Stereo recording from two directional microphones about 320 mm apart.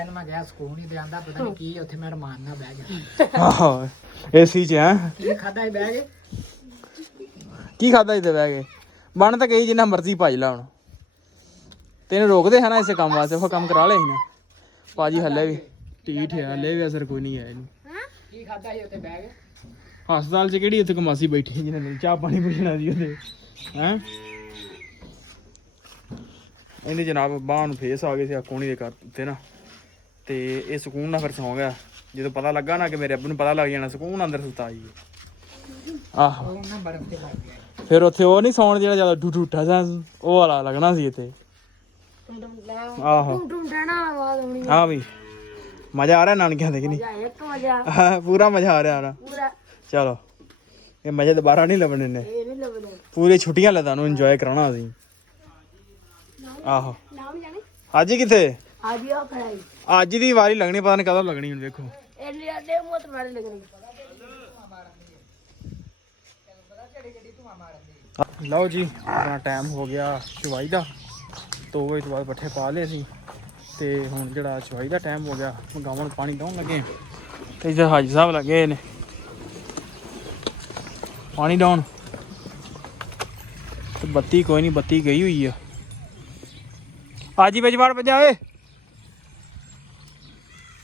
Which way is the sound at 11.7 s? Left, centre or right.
Centre.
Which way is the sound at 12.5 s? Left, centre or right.
Centre.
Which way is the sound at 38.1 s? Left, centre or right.
Centre.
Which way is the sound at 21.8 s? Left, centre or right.
Left.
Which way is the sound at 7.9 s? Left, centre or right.
Centre.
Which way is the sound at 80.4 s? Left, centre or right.
Centre.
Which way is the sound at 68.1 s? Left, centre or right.
Centre.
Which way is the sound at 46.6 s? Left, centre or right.
Left.